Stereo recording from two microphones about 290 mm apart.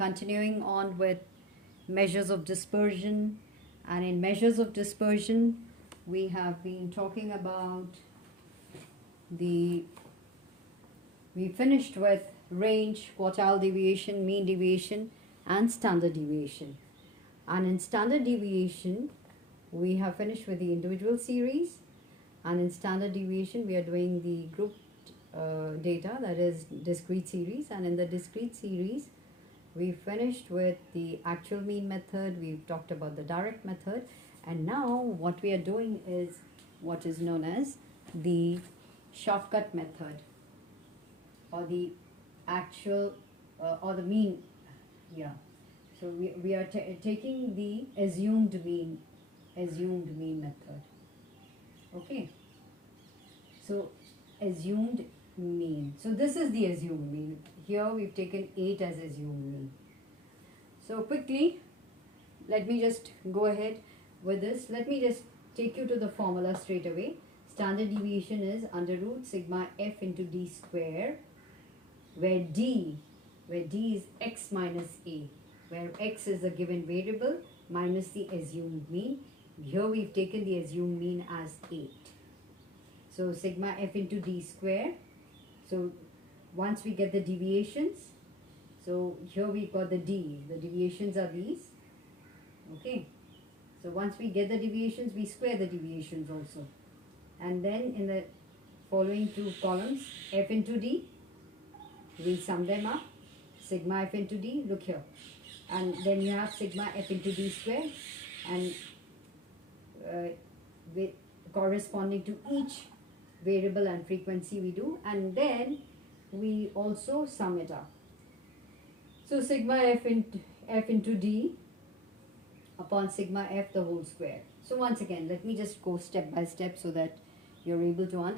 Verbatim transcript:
Continuing on with measures of dispersion, and in measures of dispersion we have been talking about the we finished with range, quartile deviation, mean deviation and standard deviation. And in standard deviation we have finished with the individual series, and in standard deviation we are doing the group uh, data, that is discrete series. And in the discrete series we finished with the actual mean method, we've talked about the direct method, and now what we are doing is what is known as the shortcut method, or the actual uh, or the mean. Yeah, so we, we are taking the assumed mean assumed mean method. Okay, so assumed mean, so this is the assumed mean. Here we've taken eight as assumed mean. So quickly, let me just go ahead with this. Let me just take you to the formula straight away. Standard deviation is under root sigma f into d square, where d where d is x minus a, where x is a given variable minus the assumed mean. Here we've taken the assumed mean as eight. So sigma f into d square. So once we get the deviations, so here we got the d, the deviations are these. Okay, so once we get the deviations, we square the deviations also, and then in the following two columns, f into d, we sum them up, sigma f into d, look here, and then you have sigma f into d square, and uh, with corresponding to each variable and frequency we do, and then we also sum it up. So sigma f into f into d upon sigma f the whole square. So once again, let me just go step by step so that you're able to understand.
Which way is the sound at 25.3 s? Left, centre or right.
Right.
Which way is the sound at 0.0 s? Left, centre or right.
Right.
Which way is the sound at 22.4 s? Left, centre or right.
Centre.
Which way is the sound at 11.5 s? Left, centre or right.
Right.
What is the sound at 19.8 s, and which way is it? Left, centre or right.
A woman's voice, centre.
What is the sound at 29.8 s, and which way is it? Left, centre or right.
A woman's voice, centre.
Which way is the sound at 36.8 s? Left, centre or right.
Right.